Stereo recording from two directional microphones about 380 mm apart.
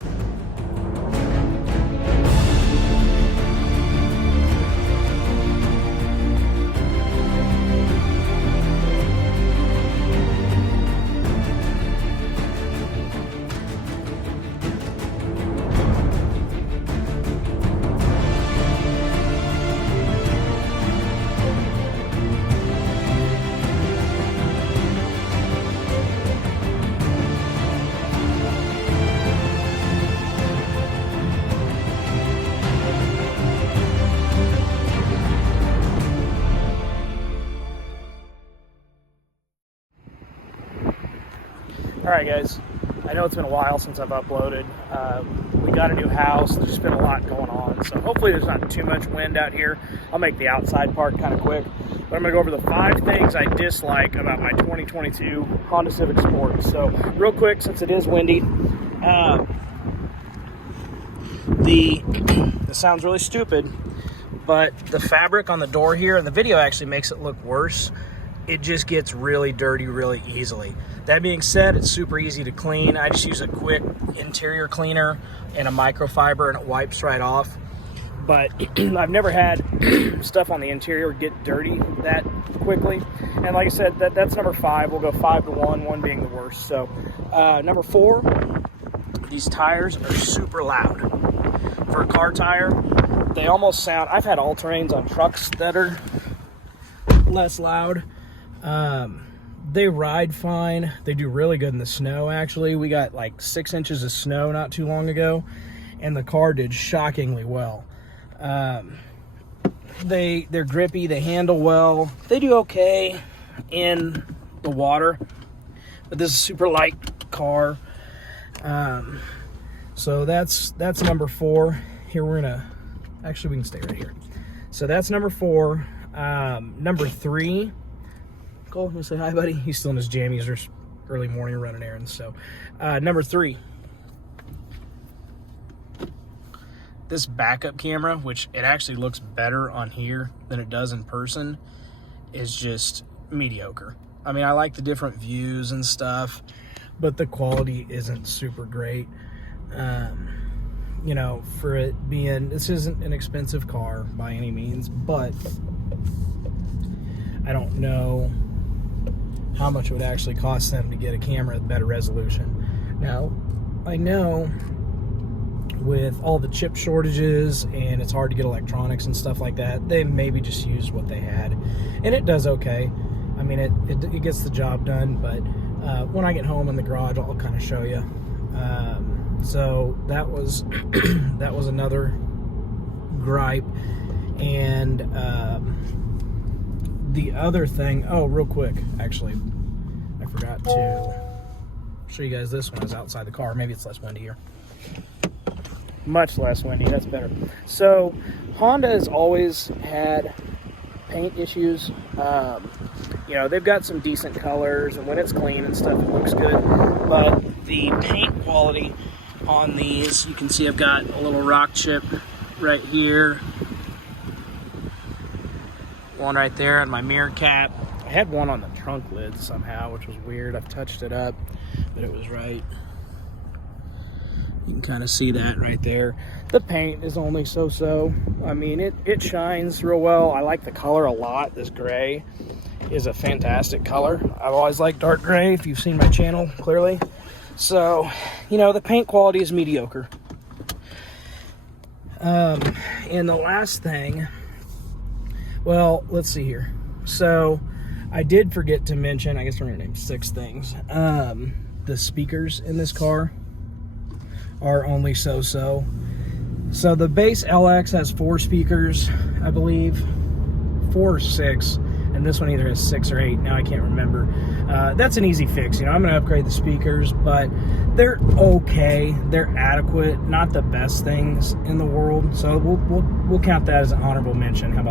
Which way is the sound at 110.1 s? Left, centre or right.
Centre.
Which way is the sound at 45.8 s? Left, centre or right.
Centre.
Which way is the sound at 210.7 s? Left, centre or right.
Right.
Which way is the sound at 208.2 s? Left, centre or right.
Right.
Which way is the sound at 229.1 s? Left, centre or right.
Centre.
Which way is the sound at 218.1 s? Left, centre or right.
Centre.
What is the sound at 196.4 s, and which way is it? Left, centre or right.
Speech, centre.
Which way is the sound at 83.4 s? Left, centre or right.
Centre.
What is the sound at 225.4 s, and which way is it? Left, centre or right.
Speech, right.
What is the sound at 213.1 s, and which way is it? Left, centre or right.
Speech, right.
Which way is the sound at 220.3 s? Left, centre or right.
Centre.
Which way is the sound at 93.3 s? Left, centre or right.
Centre.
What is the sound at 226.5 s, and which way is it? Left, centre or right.
Speech, centre.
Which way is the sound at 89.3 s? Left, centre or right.
Centre.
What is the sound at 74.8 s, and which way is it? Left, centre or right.
Speech, centre.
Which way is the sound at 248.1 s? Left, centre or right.
Centre.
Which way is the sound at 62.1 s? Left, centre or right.
Centre.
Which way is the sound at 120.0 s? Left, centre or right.
Centre.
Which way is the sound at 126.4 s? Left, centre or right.
Centre.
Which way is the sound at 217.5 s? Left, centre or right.
Right.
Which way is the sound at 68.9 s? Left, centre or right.
Centre.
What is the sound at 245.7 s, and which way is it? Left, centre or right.
Speech, centre.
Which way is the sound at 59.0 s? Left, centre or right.
Right.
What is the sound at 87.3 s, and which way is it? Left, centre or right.
Speech, right.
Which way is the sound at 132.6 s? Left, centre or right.
Centre.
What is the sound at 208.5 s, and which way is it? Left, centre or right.
Speech, right.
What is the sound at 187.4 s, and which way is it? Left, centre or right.
Speech, centre.